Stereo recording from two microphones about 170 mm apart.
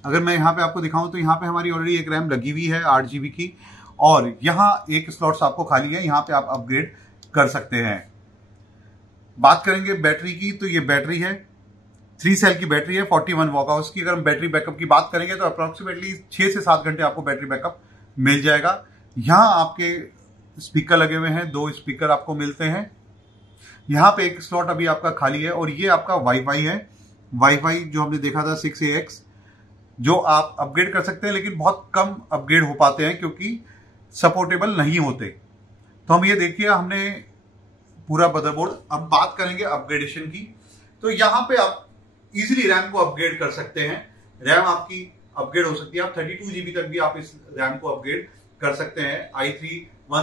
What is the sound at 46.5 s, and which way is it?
A man's voice, 5° right (ahead or behind).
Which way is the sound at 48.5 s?
5° right (ahead or behind).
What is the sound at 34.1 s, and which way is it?
A man's voice, 15° right (ahead or behind).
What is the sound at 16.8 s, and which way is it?
A man's voice, 10° right (ahead or behind).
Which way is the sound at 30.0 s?
10° right (ahead or behind).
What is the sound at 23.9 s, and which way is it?
A man's voice, 10° right (ahead or behind).